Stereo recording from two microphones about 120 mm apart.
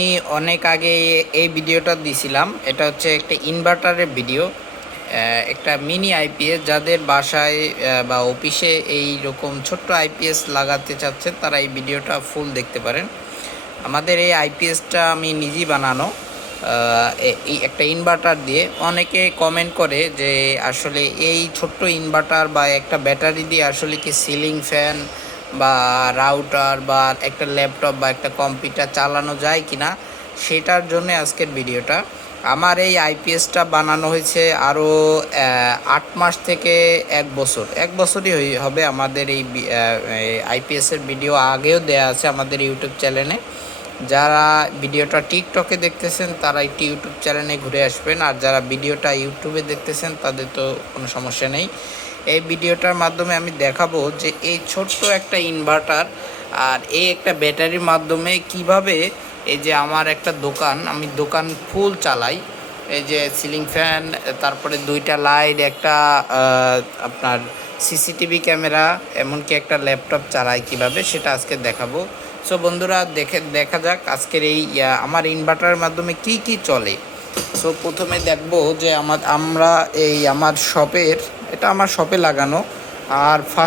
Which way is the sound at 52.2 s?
25° left (ahead or behind).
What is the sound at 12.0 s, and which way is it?
Speech, 15° left (ahead or behind).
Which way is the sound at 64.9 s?
20° left (ahead or behind).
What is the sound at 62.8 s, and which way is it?
Speech, 5° left (ahead or behind).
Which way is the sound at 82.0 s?
10° left (ahead or behind).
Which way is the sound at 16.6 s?
40° left (ahead or behind).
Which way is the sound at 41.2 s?
40° left (ahead or behind).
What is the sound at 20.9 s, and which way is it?
A man's voice, 30° left (ahead or behind).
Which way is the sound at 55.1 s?
15° left (ahead or behind).